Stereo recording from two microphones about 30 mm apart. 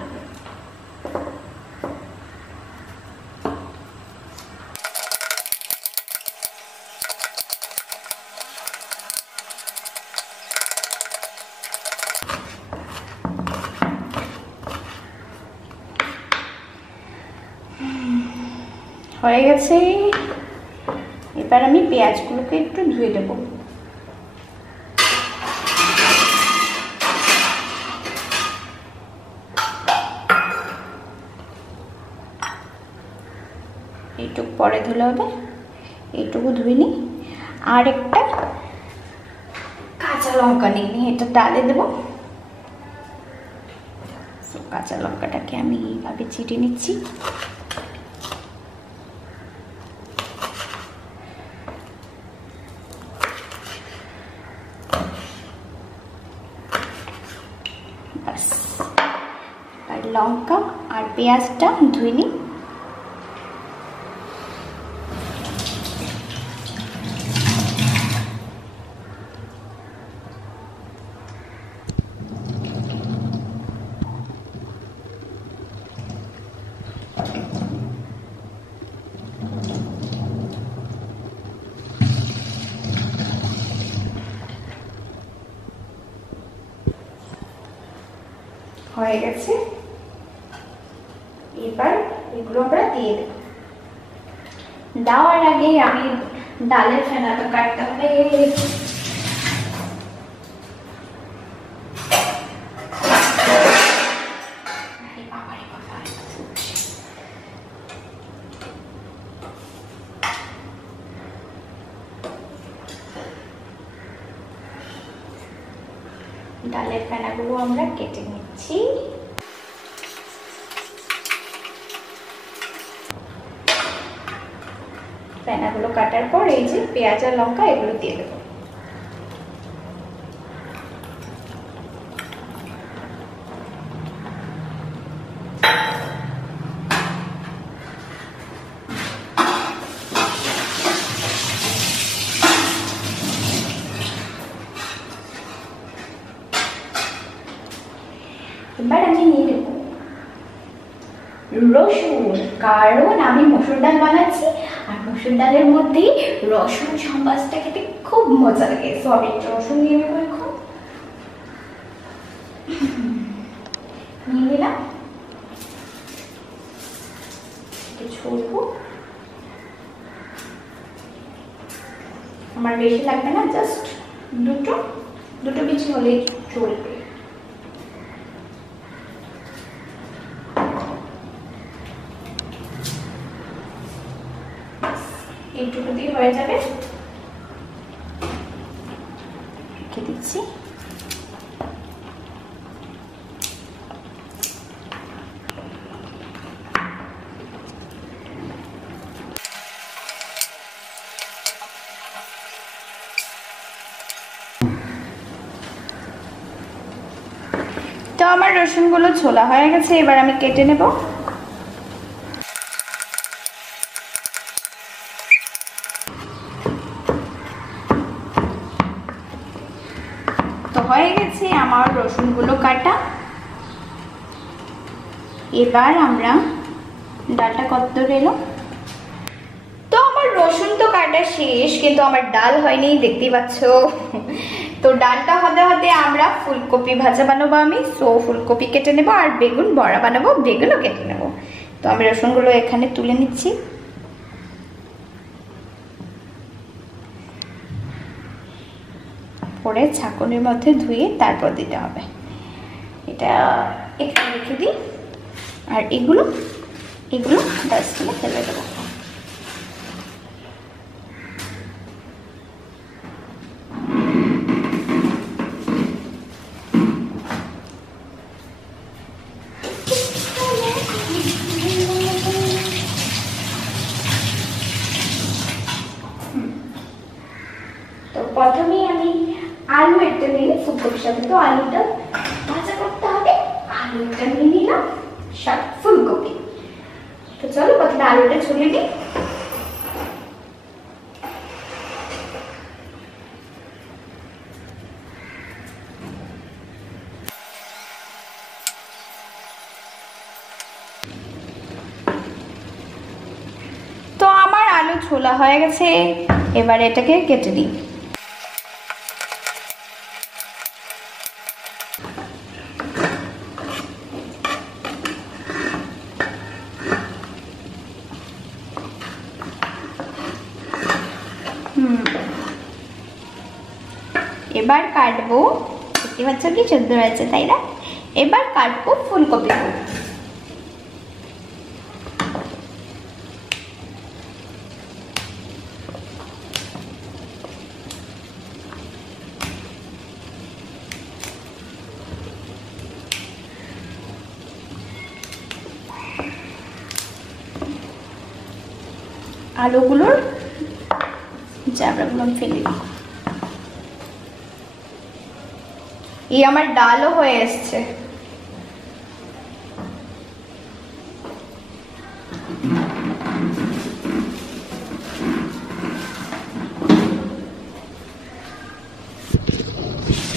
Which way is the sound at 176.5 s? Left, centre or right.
Centre.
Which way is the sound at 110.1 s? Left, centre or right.
Centre.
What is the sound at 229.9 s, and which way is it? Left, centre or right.
A woman's voice, right.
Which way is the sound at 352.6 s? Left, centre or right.
Centre.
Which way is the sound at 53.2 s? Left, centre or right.
Centre.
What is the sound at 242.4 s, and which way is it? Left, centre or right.
A woman's voice, right.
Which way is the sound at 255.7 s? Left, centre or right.
Right.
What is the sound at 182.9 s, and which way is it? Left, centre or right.
Vehicle, centre.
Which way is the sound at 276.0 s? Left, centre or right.
Centre.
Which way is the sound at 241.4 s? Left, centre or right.
Right.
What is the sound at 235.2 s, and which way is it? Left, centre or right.
Speech, centre.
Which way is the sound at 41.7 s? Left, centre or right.
Centre.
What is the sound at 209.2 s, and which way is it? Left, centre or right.
A woman's voice, centre.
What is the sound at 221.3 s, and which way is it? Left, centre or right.
A woman's voice, centre.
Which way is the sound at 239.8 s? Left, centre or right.
Right.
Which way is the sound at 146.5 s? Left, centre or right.
Centre.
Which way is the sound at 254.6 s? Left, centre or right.
Centre.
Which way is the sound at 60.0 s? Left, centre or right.
Right.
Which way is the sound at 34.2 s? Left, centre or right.
Centre.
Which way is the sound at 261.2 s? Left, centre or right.
Centre.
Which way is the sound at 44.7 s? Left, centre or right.
Centre.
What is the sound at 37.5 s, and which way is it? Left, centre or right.
A woman's voice, right.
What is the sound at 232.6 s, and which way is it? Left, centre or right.
A woman's voice, right.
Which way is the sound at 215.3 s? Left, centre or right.
Centre.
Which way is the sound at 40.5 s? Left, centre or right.
Centre.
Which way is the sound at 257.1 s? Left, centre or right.
Centre.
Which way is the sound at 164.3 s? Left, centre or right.
Centre.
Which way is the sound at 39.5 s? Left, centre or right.
Centre.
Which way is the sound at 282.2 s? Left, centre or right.
Centre.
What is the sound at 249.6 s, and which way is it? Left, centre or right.
A woman's voice, centre.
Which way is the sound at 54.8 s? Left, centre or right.
Centre.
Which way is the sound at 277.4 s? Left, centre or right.
Centre.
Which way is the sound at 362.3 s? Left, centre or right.
Centre.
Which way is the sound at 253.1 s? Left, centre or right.
Centre.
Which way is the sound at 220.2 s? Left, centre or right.
Centre.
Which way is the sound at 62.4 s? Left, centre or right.
Centre.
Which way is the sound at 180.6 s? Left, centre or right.
Centre.